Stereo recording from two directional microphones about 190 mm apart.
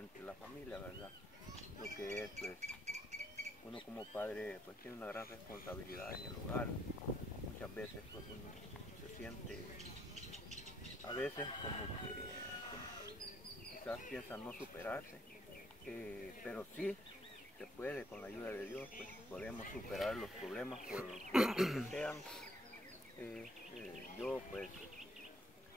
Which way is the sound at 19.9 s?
Centre (ahead or behind).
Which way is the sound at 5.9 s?
50° left (ahead or behind).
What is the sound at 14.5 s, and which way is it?
Speech, 10° left (ahead or behind).